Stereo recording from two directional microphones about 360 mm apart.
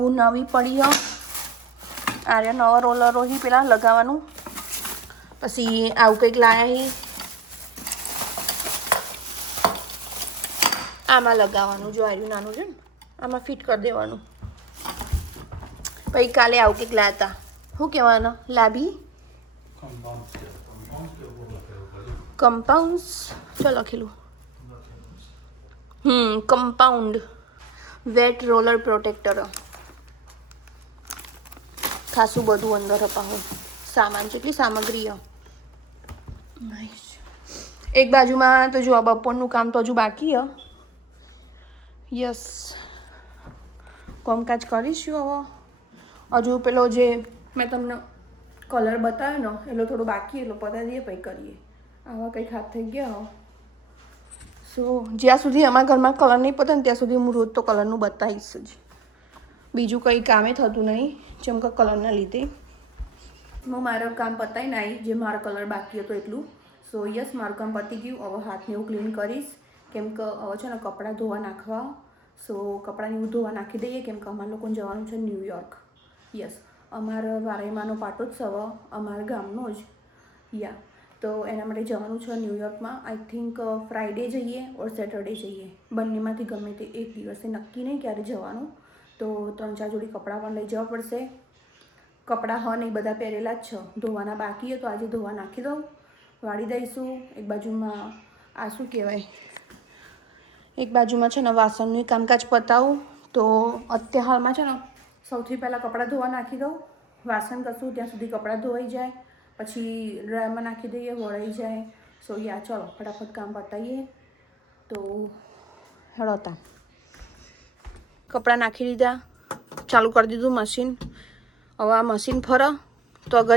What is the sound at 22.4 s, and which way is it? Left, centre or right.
A woman's voice, centre.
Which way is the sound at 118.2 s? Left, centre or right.
Centre.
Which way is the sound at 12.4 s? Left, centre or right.
Centre.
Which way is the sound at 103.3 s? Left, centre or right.
Centre.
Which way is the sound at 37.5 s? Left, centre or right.
Centre.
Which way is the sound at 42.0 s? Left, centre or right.
Centre.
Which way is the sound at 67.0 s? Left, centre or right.
Centre.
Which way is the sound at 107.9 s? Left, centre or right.
Centre.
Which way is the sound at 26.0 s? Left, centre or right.
Centre.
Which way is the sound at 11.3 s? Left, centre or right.
Right.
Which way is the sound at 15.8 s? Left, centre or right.
Centre.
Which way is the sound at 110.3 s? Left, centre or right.
Centre.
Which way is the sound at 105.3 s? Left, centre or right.
Centre.